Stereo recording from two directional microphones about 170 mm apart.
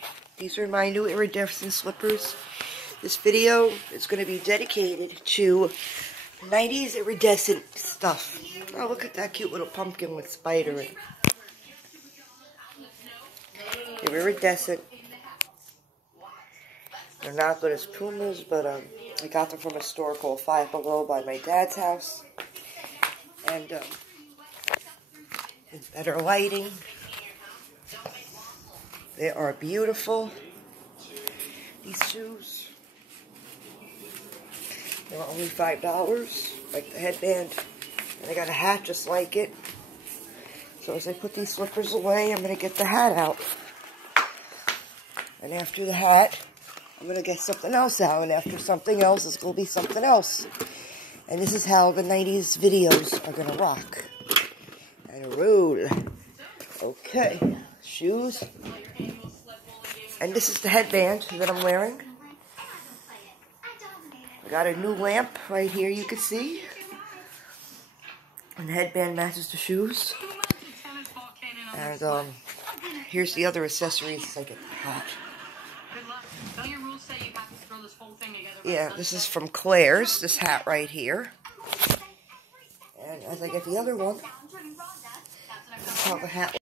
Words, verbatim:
These are my new iridescent slippers. This video is going to be dedicated to nineties iridescent stuff. Oh, look at that cute little pumpkin with spider in it. They're iridescent. They're not good as Pumas, but um, I got them from a store called Five Below by my dad's house. And um, with better lighting. They are beautiful. These shoes. They were only five dollars, like the headband. And I got a hat just like it. So as I put these slippers away, I'm going to get the hat out. And after the hat, I'm going to get something else out. And after something else, it's going to be something else. And this is how the nineties videos are going to rock. And roll. Okay. Shoes. And this is the headband that I'm wearing. Got a new lamp right here, you can see. And the headband matches the shoes. And um, here's the other accessories. I get the hat. Yeah, this is from Claire's, this hat right here. And as I get the other one, that's how the hat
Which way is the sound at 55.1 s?
50° left (ahead or behind).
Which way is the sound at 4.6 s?
10° right (ahead or behind).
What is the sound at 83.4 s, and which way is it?
Speech, 20° right (ahead or behind).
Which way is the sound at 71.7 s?
20° left (ahead or behind).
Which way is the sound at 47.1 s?
40° left (ahead or behind).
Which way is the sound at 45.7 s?
30° left (ahead or behind).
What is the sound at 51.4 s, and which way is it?
Speech, 50° left (ahead or behind).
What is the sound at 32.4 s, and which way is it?
Speech, 15° left (ahead or behind).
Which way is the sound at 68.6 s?
15° right (ahead or behind).